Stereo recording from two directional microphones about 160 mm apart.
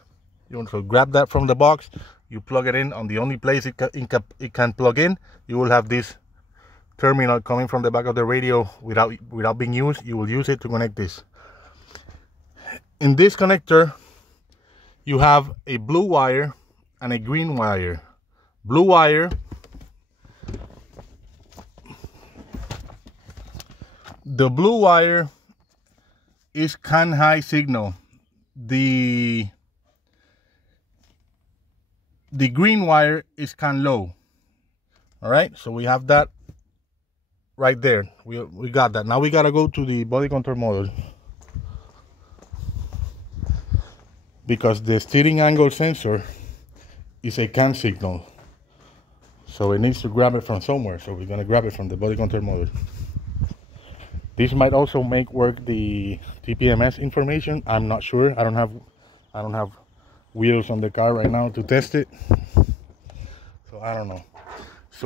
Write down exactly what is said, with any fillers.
You want to grab that from the box, you plug it in on the only place it can, it can plug in. You will have this terminal coming from the back of the radio without without being used. You will use it to connect this. In this connector, you have a blue wire and a green wire. Blue wire the blue wire is CAN high signal. The the green wire is CAN low. All right, so we have that right there. We, we got that. Now we gotta go to the body control module, because the steering angle sensor is a CAN signal, so it needs to grab it from somewhere. So we're gonna grab it from the body control module. This might also make work the T P M S information. I'm not sure. I don't have I don't have wheels on the car right now to test it, so I don't know.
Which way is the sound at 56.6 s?
30° left (ahead or behind).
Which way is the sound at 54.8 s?
25° left (ahead or behind).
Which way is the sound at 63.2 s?
40° left (ahead or behind).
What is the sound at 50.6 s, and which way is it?
Speech, 50° left (ahead or behind).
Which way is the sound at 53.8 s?
40° left (ahead or behind).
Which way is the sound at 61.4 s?
65° left (ahead or behind).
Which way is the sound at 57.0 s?
55° left (ahead or behind).